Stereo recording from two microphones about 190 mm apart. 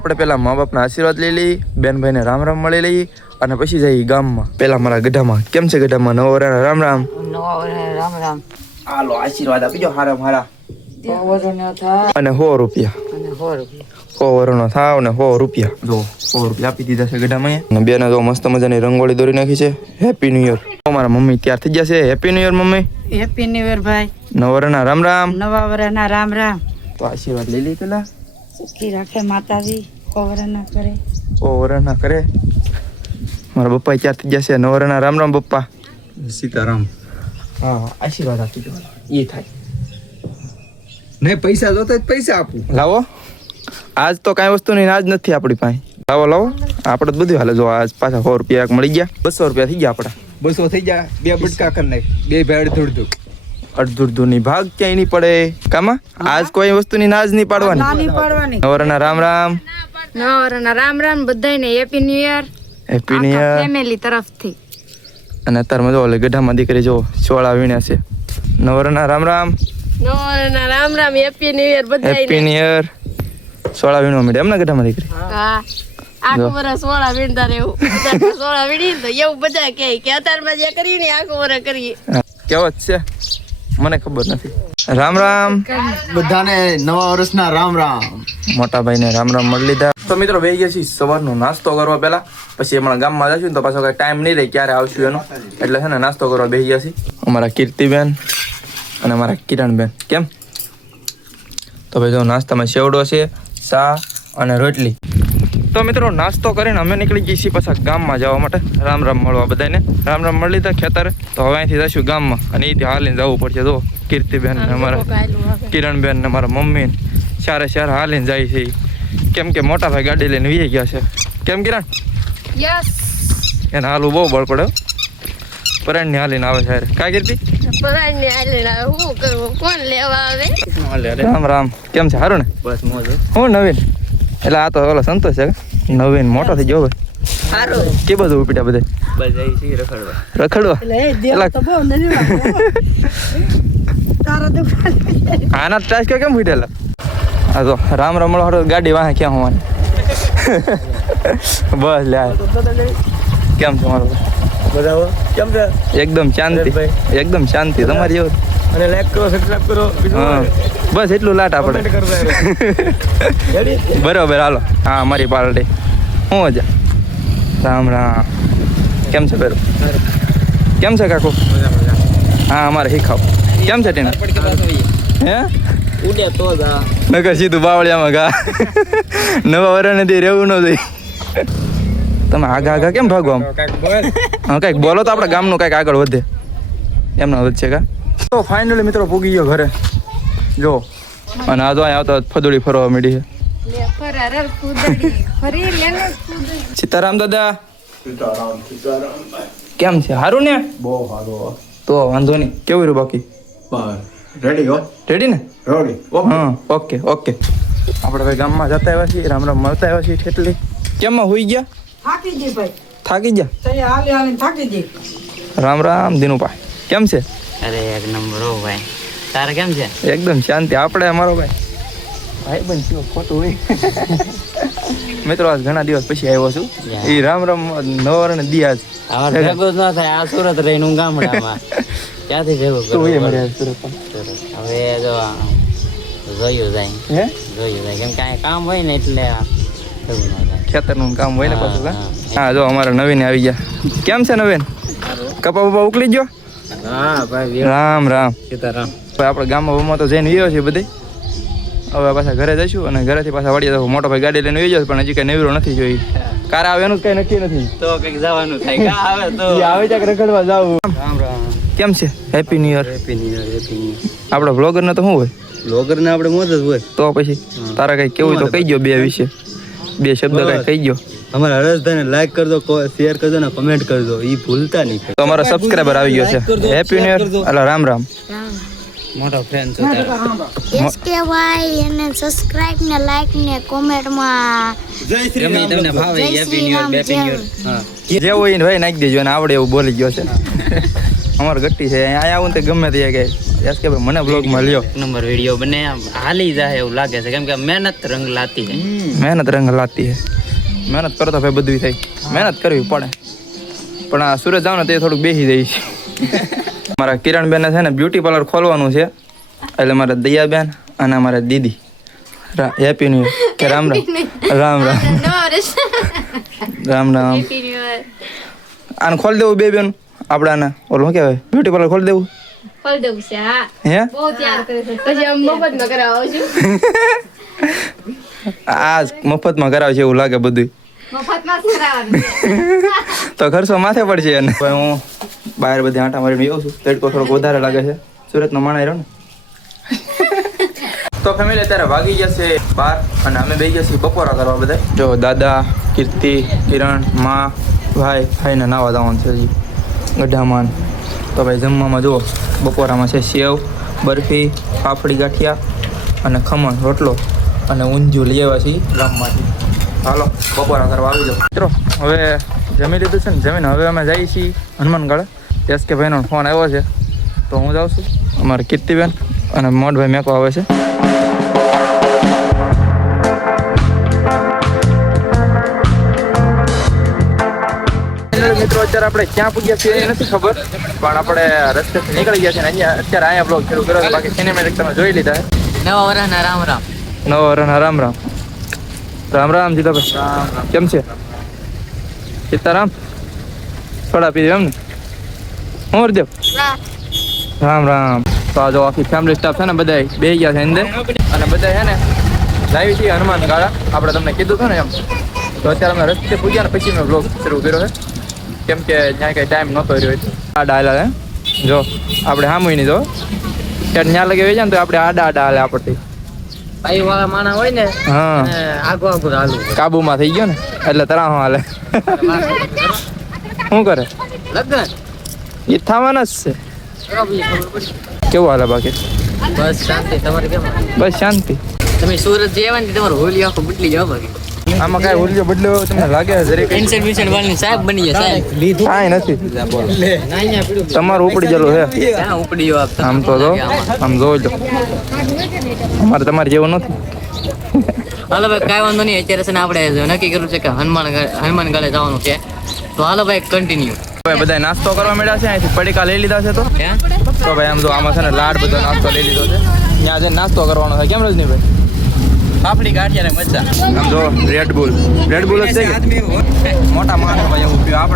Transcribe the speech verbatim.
આપણે પેલા મા બાપના આશીર્વાદ લઈ લઈએ, બેન ભાઈને રામ રામ મળી લઈએ અને પછી જઈએ ગામમાં. પેલા મારા ગઢામાં કેમ છે? ગઢામાં નવા વરાના રામ રામ. નવા વરાના રામ રામ. હાલો આશીર્વાદ આપીજો હારા મારા. અને સો રૂપિયા અને સો રૂપિયા સો વરનો થાવ ને સો રૂપિયા જો સો રૂપિયા આપી દીધા છે ગઢામાં. અને બેને જો મસ્ત મજાની રંગોળી દોરી નાખી છે. Happy new year. મારા મમ્મી તૈયાર થઈ ગયા છે. Happy new year mummy. Happy new year ભાઈ. નવા વરાના રામ રામ. નવા વરાના રામ રામ. તો આશીર્વાદ લઈ લઈ પેલા. સુખી રાખે માતાજી, કોવરના કરે કોવરના કરે. મારા પપ્પા તૈયાર થઈ ગયા છે. નવા વરાના રામ રામ પપ્પા. સીતારામ. હા આશીર્વાદ આપી દો એ થાય. નહીં પૈસા જોતા જ પૈસા આપું. લાવો આજ તો કાંઈ વસ્તુ નહીં, આજ નથી આપણી પાસે. લાવો લાવો આપણે બધું હાલે. જો આજ પાછા સો રૂપિયા મળી ગયા. બસો રૂપિયા થઈ ગયા આપણા. બસો થઈ ગયા. બે બટકા કરી નાખ. બે ભાઈ અડધું અડધું અડધું ની ભાગ ક્યાંય નહીં પડે. કામાં આજ કોઈ વસ્તુ ની નાજ નહીં પાડવાની. નવરાના રામ રામ. નવરાના રામ રામ બધાને. Happy new year. Happy new year family તરફથી. અને અત્યારમાં જો ગઢામાં દીકરી જો ચોળા વીણ્યા છે. નવરાના Ram Ram. નવરાના Ram Ram. Happy new year બધાને. Happy new year. સોળા વીણવા મળે એમ ને ગઢામાં દીકરી? હા આખું વર્ષ સોળા વીણતા રહેવું. સોળા વીણી તો એવું બધા કહે કે અત્યારમાં જે કરી ને આખું વર્ષ કરીએ. કેવત છે મને ખબર નથી. રામ રામ બધાને. નવા વર્ષના રામ રામ. મોટા ભાઈને રામ રામ મળી લીધા. તો મિત્રો બે ગયા છીએ સવારનો નાસ્તો કરવા પેલા, પછી હમણાં ગામમાં જશું ને તો પાછો કઈ ટાઈમ નહીં રહે ક્યારે આવશું એનો, એટલે છે ને નાસ્તો કરવા બેસી ગયા છીએ. અમારા કીર્તિબેન અને અમારા કિરણબેન. કેમ? તો ભાઈ જો નાસ્તામાં સેવડો છે, ચા અને રોટલી. તો મિત્રો નાસ્તો કરીને અમે નીકળી જઈએ છીએ પાછા ગામમાં જવા માટે. રામ રામ મળવા બધાને. રામ રામ મળી લીધા ખેતરે. તો હવે અહીંથી જઈશું ગામમાં અને અહીંથી હાલીને જવું પડશે. જો કીર્તિબેન ને અમારા કિરણબેન ને અમારા મમ્મી ચારે ચાર હાલીને જાય છે. કેમ કે મોટા ભાઈ ગાડી લઈને વી ગયા છે. કેમ કિરણ? યસ. એને હાલવું બહુ બળ પડે. પરાણ ને હાલીને આવે છે. કા કીર્તિ? પરાણ ને હાલીને આવે. શું કરવું? કોણ લેવા આવે? રામ રામ. કેમ છે? સારું ને? બસ મોજ. હું નવીન એટલે આ તો ઓલો સંતોષ છે. નવીન મોટો થઈ ગયો ભાઈ. કે બધું ઉપડ્યા બધે રખડવા રખડવા. આના ટાસ્ક કેમ ફૂટેલા? આ તો રામ રમણો ગાડી વાહે ક્યાં હોવાની. બસ લે. કેમ છે મારો બધા? કેમ છે? એકદમ શાંતિ. એકદમ શાંતિ. તમારી જેવું. અને લાઈક કરો, સબસ્ક્રાઇબ કરો. હા બસ એટલું લાટ આપણે. બરાબર હાલો. હા અમારી પાર્ટી. હું મજા. રામ રામ. કેમ છે બેરો? કેમ છે કાકુ? હા અમારે શીખાવ. કેમ છે ટીના? હે ઉડ્યા તો જ નકર સીધું બાવળિયામાં ગા. નવા વરણથી રહેવું ન જોઈએ. તમે આગા આગા કેમ ભાગો આમ? હા કંઈક બોલો તો આપણે ગામનું કંઈક આગળ વધે. એમના વધશે કા? તો ફાઇનલી મિત્રો પૂગી ગયો ઘરે. જો અને આ તો અહીં આવતા ફદુડી ફરવા માંડી છે. સીતારામ દાદા. સીતારામ સીતારામ. કેમ છે? સારું ને? બહુ સારું. તો વાંધો નહીં. કેવું રહ્યું બાકી? રેડી હો. રેડી ને? રેડી. હા ઓકે ઓકે. આપણે ભાઈ ગામમાં જતા આવ્યા છીએ. રામ રામ મળતા આવ્યા છીએ. કેટલી કેમમાં હોઈ ગયા? થાકી ગઈ ભાઈ. થાકી ગયા? હાલી હાલી થાકી ગઈ. રામ રામ દિનુભાઈ. કેમ છે? અરે એક નંબર હો ભાઈ. તારે કેમ છે? એકદમ શાંતિ. આપણે અમારો ભાઈ ભાઈ બન કેવો ફોટો હોય. મિત્રો આજ ઘણા દિવસ પછી આવ્યો છું. એ રામ રામ નવર દી આજ ભેગો જ ના થાય. આ સુરત રહીને હું ગામડામાં ક્યાંથી ભેગો કરું? હવે જો જોયું જાય હે જોયું જાય કેમ કાંઈ કામ હોય ને એટલે ખેતરનું કામ હોય ને પાછું હા જો અમારા નવીન આવી ગયા કેમ છે નવીન કપા બપા ઉકલી ગયો હા ભાઈ રામ રામ સીતારામ આપણે ગામમાં બમમાં તો જઈને આવ્યો છે બધી હવે પાછા ઘરે જઈશું અને ઘરેથી પાછા વાડીએ તો મોટો ભાઈ ગાડી લઈને આવી જશે પણ હજી કઈ નવીરો નથી જોઈ કાર આવે એનું કઈ નક્કી નથી તો કઈક જવાનું થાય કા આવે તો આવે ચાક રખડવા જાવું રામ રામ કેમ છે happy new year happy new year happy new આપણે વ્લોગર ને તો શું હોય વ્લોગર ને આપણે મોજ જ હોય તો પછી તારા કઈ કેવું તો કહી ગયો બે વિશે બે શબ્દ કઈ કહી ગયો અમારા હર્ષભાઈને લાઈક કરજો શેર કરજો ને કમેન્ટ કરજો ઈ ભૂલતા નહીં તો અમારો સબસ્ક્રાઇબર આવી ગયો છે હેપી ન્યુ યર અલા રામ રામ મોટો ફ્રેન્ડ છો તારો એસકે ભાઈ અને સબસ્ક્રાઇબ ને લાઈક ને કોમેન્ટ માં જય શ્રી રામ તમને ભાવે happy new year happy new year હા જે હોય ને ભાઈ નાખી દેજો અને આવડે એવું બોલી ગયો છે અમાર ગટ્ટી છે અહીંયા આવું ને ગમે તે કે એસકે ભાઈ મને બ્લોગ માં લ્યો નંબર વિડિયો બને હાલી જાય એવું લાગે છે કેમ કે મહેનત રંગ લાતી છે મહેનત રંગ લાતી છે મહેનત કરો તો ભાઈ બધું થાય મહેનત કરવી પડે પણ આ સુરત જાવ ને તે થોડુંક બેસી જાય છે મારા કિરણ બેન છે ને બ્યુટી પાર્લર ખોલવાનું છે એટલે મારા દયા બેન અને મારા દીદી હેપી ન્યુ યર કે રામ રામ રામ રામ રામ રામ આને ખોલી દેવું બે બેન આપણે આને ઓલું શું કહેવાય બ્યુટી પાર્લર ખોલી દેવું ખોલી દેવું છે હા હે બહુ તૈયાર કરે છે પછી આમ મફતમાં કરાવો છો આ મફતમાં કરાવે છે એવું લાગે બધું મફતમાં કરાવવાનું તો ખર્ચો માથે પડશે અને હું બહાર બધી આંટા મારીને આવ્યો છું તડકો થોડોક વધારે લાગે છે સુરતનો માણા રહ્યો ને તો ફેમિલી અત્યારે વાગી જશે બાર અને અમે બે ગયા છીએ બપોરા કરવા બધા જો દાદા કીર્તિ કિરણ માં ભાઈ ભાઈને નાવા જવાનું છે હજી ગઢામાં તો ભાઈ જમવામાં જુઓ બપોરામાં છે સેવ બરફી પાપડી ગાંઠિયા અને ખમણ રોટલો અને ઊંધિયું લઈ આવ્યા છીએ ગામમાંથી હાલો બપોરા કરવા આવી જાઓ મિત્રો હવે જમી લીધું છે ને જમીને હવે અમે જઈએ છીએ હનુમાનગઢ એસ કે ભાઈનો ફોન આવ્યો છે તો હું જાઉં છું અમારે કીર્તિબેન અને મોટભાઈ મેકો આવે છે મિત્રો અત્યારે આપણે ક્યાં પૂગ્યા છીએ એ નથી ખબર પણ આપણે રસ્તેથી નીકળી ગયા છે ને અહીંયા અત્યારે અહીંયા બ્લોગ શરૂ કર્યો બાકી સિનેમેટિક તમે જોઈ લીધા નવા વરના રામ રામ નવા વરના રામ રામ રામ રામ જીતાભાઈ કેમ છે સીતારામ થોડા પી એમ ને હું દેવ રામ રામ તો આ જો આખી ફેમિલી સ્ટાફ છે ને બધા બે ગયા છે અંદર અને બધા છે ને લાવી છીએ હનુમાન ગાળા આપણે તમને કીધું હતું ને એમ તો અત્યારે અમે રસ્તે પૂગ્યા ને પછી મેં બ્લોગ શરૂ કર્યો છે કેમ કે જ્યાં કંઈ ટાઈમ નહોતો રહ્યો આ ડાયલા હે જો આપણે સામું નહીં જો ત્યારે ત્યાં લગે હોય છે ને તો આપણે આડા આડા હાલે આપણથી ભાઈ વાળા માણા હોય ને હા આગો આગો હાલું કાબુમાં થઈ ગયો ને એટલે તરા હું હાલે શું કરે લગ્ન એ થવાના જ છે કેવું હાલે બાકી બસ શાંતિ તમારે કેમ બસ શાંતિ તમે સુરત જેવા ને તમારો હોલી આખો બદલી જાવ બાકી આમાં કાંઈ હોલીઓ બદલ્યો તમને લાગે જરીક ટેન્શન વિશન વાળની સાહેબ બની ગયા સાહેબ લીધું કાંઈ નથી તમારું ઉપડી ગયેલું છે ક્યાં ઉપડી ગયો આમ તો જો આમ જોઈ લો અમારે તમારે જેવું નથી હાલો ભાઈ કાંઈ વાંધો નહીં અત્યારે છે ને આપણે નક્કી કર્યું છે કે હનુમાન હનુમાન ગાળે જવાનું છે તો હાલો ભાઈ કન્ટિન્યુ ભાઈ બધા નાસ્તો કરવા મળ્યા છે અહીંથી પડીકા લઈ લીધા છે તો તો ભાઈ આમ જો આમાં છે ને લાડ બધો નાસ્તો લઈ લીધો છે ત્યાં જઈને નાસ્તો કરવાનો છે કેમ રજની ભાઈ પાપડી ગાંઠિયા ને મજા આમ જો રેડ બુલ રેડ બુલ જ છે મોટા માણસ ભાઈ એવું આપણે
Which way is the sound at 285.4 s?
55° right (ahead or behind).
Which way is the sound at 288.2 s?
10° left (ahead or behind).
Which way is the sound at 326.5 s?
5° right (ahead or behind).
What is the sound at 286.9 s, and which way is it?
Speech, 55° right (ahead or behind).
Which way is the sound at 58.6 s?
Centre (ahead or behind).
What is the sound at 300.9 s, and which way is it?
Speech, 10° left (ahead or behind).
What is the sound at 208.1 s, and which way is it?
Speech, 10° left (ahead or behind).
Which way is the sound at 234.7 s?
20° left (ahead or behind).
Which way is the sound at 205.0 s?
15° right (ahead or behind).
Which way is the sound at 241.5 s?
20° left (ahead or behind).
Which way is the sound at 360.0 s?
15° left (ahead or behind).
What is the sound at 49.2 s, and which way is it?
Speech, 15° left (ahead or behind).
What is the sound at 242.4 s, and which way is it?
Speech, 5° right (ahead or behind).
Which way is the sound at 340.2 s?
35° right (ahead or behind).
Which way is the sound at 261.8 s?
10° right (ahead or behind).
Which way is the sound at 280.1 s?
25° right (ahead or behind).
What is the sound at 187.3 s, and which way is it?
Speech, 5° right (ahead or behind).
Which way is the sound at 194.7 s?
10° right (ahead or behind).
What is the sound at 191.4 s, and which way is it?
A man's voice, 5° right (ahead or behind).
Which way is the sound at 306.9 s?
5° right (ahead or behind).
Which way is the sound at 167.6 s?
5° right (ahead or behind).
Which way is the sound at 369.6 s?
Centre (ahead or behind).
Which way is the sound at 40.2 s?
45° right (ahead or behind).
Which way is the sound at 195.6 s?
15° right (ahead or behind).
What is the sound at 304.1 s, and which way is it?
Speech, 10° left (ahead or behind).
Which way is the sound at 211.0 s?
25° right (ahead or behind).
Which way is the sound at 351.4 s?
10° right (ahead or behind).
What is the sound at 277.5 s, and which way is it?
Speech, 5° left (ahead or behind).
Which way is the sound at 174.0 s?
55° left (ahead or behind).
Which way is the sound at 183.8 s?
40° left (ahead or behind).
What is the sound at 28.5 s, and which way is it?
A woman's voice, 40° left (ahead or behind).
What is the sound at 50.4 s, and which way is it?
Speech, 50° left (ahead or behind).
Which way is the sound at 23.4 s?
5° left (ahead or behind).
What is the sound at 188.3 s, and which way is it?
Speech, 10° left (ahead or behind).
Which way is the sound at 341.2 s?
10° left (ahead or behind).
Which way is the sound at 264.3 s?
5° right (ahead or behind).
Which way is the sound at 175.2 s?
25° left (ahead or behind).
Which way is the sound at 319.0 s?
5° right (ahead or behind).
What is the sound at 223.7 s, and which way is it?
Speech, 25° left (ahead or behind).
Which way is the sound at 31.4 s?
10° left (ahead or behind).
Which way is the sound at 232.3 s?
25° left (ahead or behind).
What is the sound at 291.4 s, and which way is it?
Speech, 10° left (ahead or behind).